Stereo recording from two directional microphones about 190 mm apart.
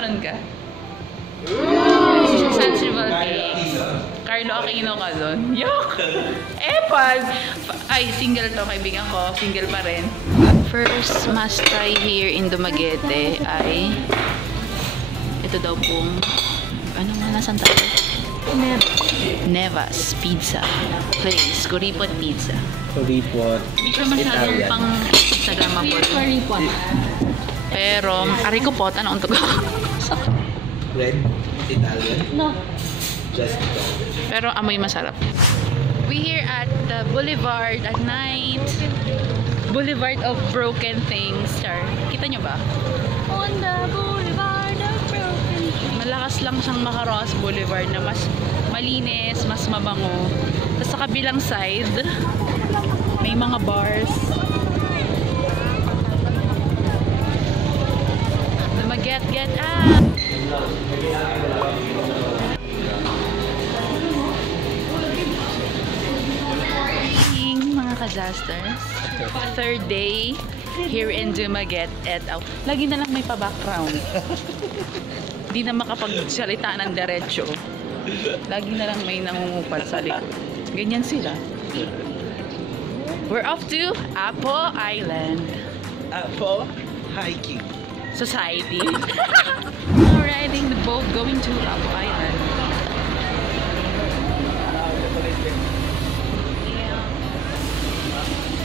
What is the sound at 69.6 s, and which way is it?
Speech, 5° right (ahead or behind).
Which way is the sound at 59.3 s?
5° right (ahead or behind).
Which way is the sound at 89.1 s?
20° right (ahead or behind).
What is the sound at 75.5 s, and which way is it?
Speech, 5° left (ahead or behind).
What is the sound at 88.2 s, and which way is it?
Speech, 15° right (ahead or behind).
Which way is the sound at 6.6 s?
Centre (ahead or behind).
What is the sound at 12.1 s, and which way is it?
Speech, 5° right (ahead or behind).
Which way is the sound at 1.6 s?
Centre (ahead or behind).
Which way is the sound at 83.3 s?
Centre (ahead or behind).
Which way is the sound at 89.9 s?
Centre (ahead or behind).